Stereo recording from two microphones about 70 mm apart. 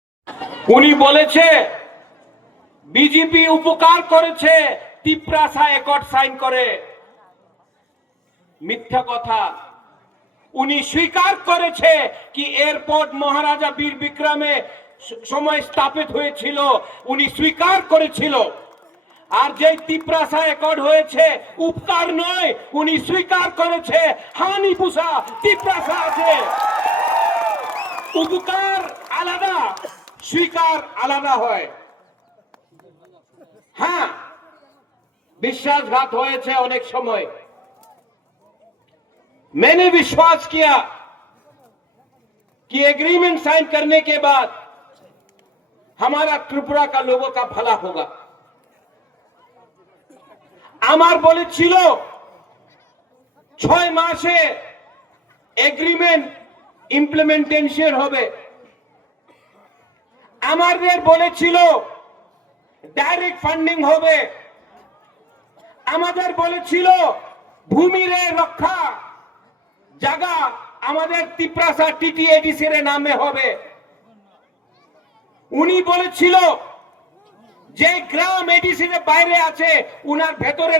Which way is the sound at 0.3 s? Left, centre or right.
Left.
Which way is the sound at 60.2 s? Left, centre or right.
Left.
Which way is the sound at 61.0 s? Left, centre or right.
Left.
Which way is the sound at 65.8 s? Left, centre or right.
Left.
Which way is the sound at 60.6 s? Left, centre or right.
Left.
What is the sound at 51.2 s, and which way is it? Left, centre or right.
A man's voice, left.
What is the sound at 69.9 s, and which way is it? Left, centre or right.
A man's voice, left.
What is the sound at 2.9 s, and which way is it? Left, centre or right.
A man's voice, left.